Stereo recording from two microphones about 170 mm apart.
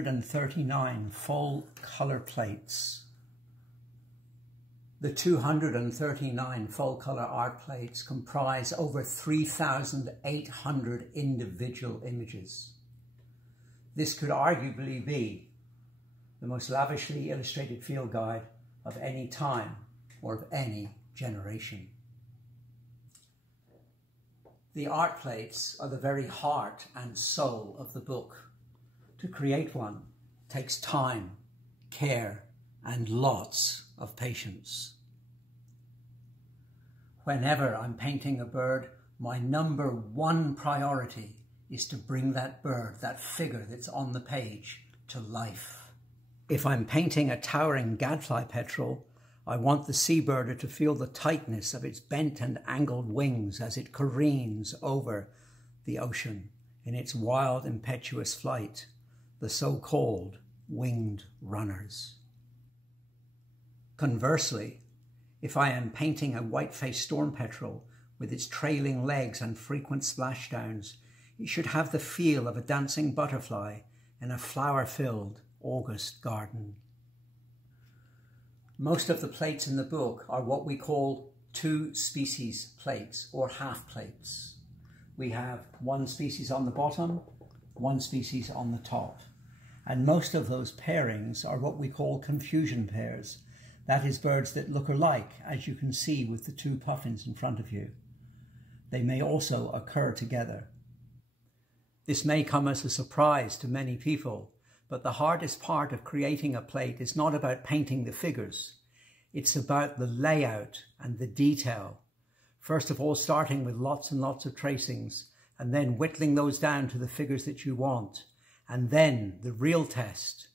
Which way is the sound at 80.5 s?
15° right (ahead or behind).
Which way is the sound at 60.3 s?
Centre (ahead or behind).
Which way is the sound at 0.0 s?
45° right (ahead or behind).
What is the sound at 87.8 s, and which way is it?
Speech, 35° right (ahead or behind).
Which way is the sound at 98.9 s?
45° right (ahead or behind).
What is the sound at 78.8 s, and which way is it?
Speech, 15° right (ahead or behind).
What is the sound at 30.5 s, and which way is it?
Speech, 20° right (ahead or behind).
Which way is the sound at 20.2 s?
20° right (ahead or behind).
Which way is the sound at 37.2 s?
10° right (ahead or behind).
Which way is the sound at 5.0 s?
20° right (ahead or behind).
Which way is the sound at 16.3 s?
15° right (ahead or behind).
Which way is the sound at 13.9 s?
15° right (ahead or behind).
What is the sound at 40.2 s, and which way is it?
Speech, 10° right (ahead or behind).